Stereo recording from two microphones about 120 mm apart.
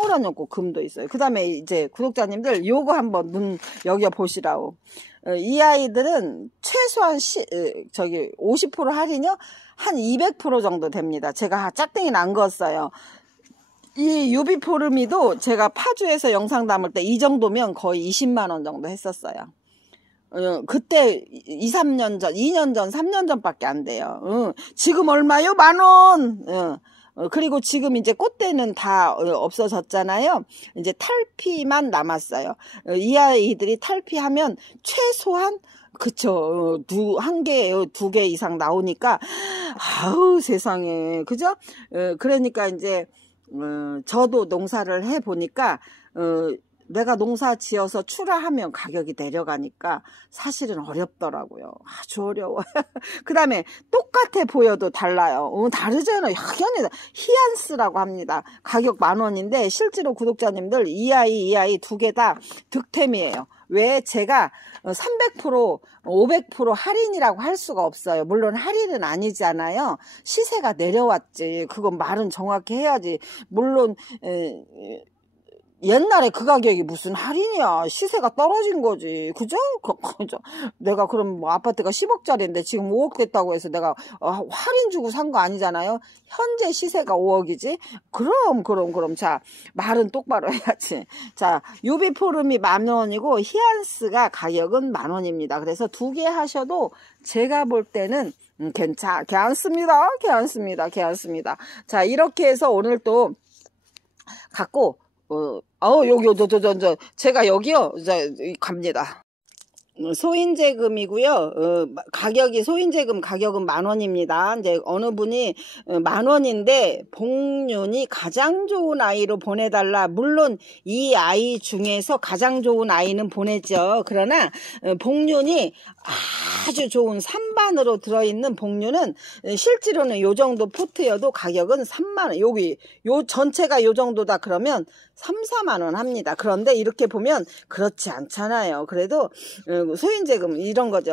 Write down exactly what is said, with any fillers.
타우란 없고 금도 있어요. 그 다음에 이제 구독자님들 요거 한번 눈 여겨 보시라고. 어, 이 아이들은 최소한 시, 저기 오십 퍼센트 할인이요? 한 이백 퍼센트 정도 됩니다. 제가 짝등이는 안 그었어요. 이 유비포르미도 제가 파주에서 영상 담을 때 이 정도면 거의 이십만 원 정도 했었어요. 어, 그때 이, 삼 년 전, 이 년 전, 삼 년 전밖에 안 돼요. 어, 지금 얼마요? 만 원! 어. 어, 그리고 지금 이제 꽃대는 다 어, 없어졌잖아요. 이제 탈피만 남았어요. 어, 이 아이들이 탈피하면 최소한 그쵸 어, 두 한 개 두 개 이상 나오니까 아우 세상에 그죠? 어, 그러니까 이제 어, 저도 농사를 해 보니까 어, 내가 농사 지어서 출하하면 가격이 내려가니까 사실은 어렵더라고요. 아주 어려워요. 그 다음에 똑같아 보여도 달라요. 어, 다르잖아요. 희한해. 히안스라고 합니다. 가격 만 원인데 실제로 구독자님들 이 아이 이 아이 두 개 다 득템이에요. 왜? 제가 삼백 퍼센트 오백 퍼센트 할인이라고 할 수가 없어요. 물론 할인은 아니잖아요. 시세가 내려왔지. 그건 말은 정확히 해야지. 물론 에, 옛날에 그 가격이 무슨 할인이야. 시세가 떨어진 거지. 그죠? 그죠? 내가 그럼 뭐 아파트가 십억짜리인데 지금 오억 됐다고 해서 내가 어, 할인 주고 산 거 아니잖아요. 현재 시세가 오억이지. 그럼 그럼 그럼 자 말은 똑바로 해야지. 자 유비포름이 만 원이고 히안스가 가격은 만 원입니다. 그래서 두 개 하셔도 제가 볼 때는 음, 괜찮, 괜찮습니다. 괜찮습니다. 괜찮습니다. 자 이렇게 해서 오늘 또 갖고 어, 어, 여기, 저, 저, 저, 저, 제가 여기요, 자, 갑니다. 소인제금이고요. 어, 가격이 소인제금 가격은 만 원입니다. 이제 어느 분이 만 원인데 복륜이 가장 좋은 아이로 보내달라. 물론 이 아이 중에서 가장 좋은 아이는 보내죠. 그러나 복륜이 아주 좋은 삼 반으로 들어있는 복륜은 실제로는 요 정도 포트여도 가격은 삼만 원. 여기 요 전체가 요 정도다 그러면 삼, 사만 원 합니다. 그런데 이렇게 보면 그렇지 않잖아요. 그래도 소인제금 이런 거죠.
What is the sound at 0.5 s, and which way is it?
A woman's voice, 35° right (ahead or behind).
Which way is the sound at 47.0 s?
25° right (ahead or behind).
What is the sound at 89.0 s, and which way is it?
Speech, 15° right (ahead or behind).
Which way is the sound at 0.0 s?
35° right (ahead or behind).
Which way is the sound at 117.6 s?
45° right (ahead or behind).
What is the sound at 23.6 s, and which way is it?
A woman's voice, 25° right (ahead or behind).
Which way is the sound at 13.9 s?
40° right (ahead or behind).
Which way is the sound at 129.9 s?
45° right (ahead or behind).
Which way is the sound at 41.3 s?
15° right (ahead or behind).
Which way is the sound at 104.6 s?
20° right (ahead or behind).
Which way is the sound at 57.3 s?
20° right (ahead or behind).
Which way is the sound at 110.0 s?
40° right (ahead or behind).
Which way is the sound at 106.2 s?
25° right (ahead or behind).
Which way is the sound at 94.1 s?
25° right (ahead or behind).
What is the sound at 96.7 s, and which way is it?
A woman's voice, 10° right (ahead or behind).